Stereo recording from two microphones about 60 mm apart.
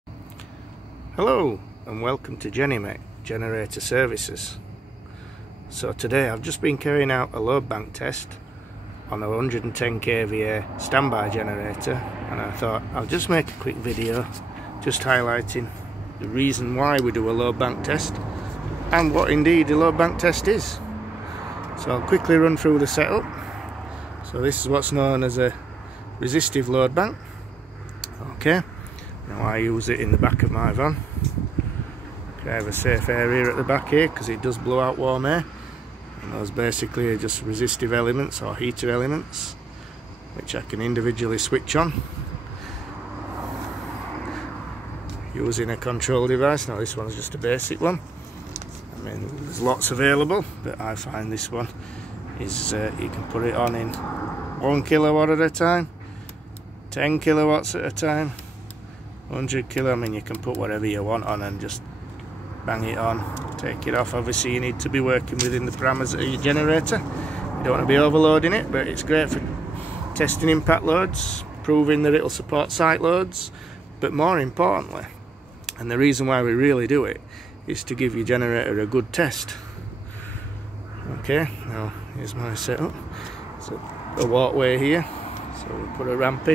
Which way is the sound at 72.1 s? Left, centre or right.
Centre.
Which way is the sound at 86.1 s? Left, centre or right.
Left.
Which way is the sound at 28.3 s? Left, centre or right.
Centre.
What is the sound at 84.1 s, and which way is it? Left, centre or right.
Speech, centre.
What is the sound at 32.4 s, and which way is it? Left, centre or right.
Speech, left.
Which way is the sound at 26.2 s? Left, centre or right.
Right.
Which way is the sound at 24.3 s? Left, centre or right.
Right.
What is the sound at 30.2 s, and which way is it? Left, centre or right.
Speech, left.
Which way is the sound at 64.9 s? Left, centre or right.
Centre.